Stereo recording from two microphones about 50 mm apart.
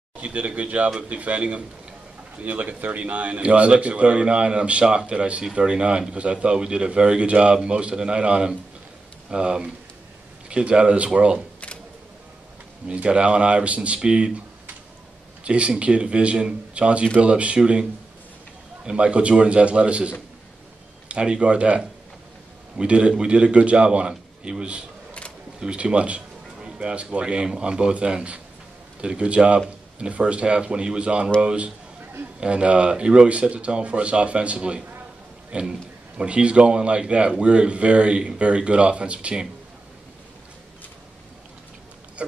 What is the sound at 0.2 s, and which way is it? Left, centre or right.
A man's voice, right.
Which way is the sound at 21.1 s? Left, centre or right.
Right.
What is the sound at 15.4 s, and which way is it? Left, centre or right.
A man's voice, right.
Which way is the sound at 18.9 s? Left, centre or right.
Right.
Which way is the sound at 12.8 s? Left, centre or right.
Right.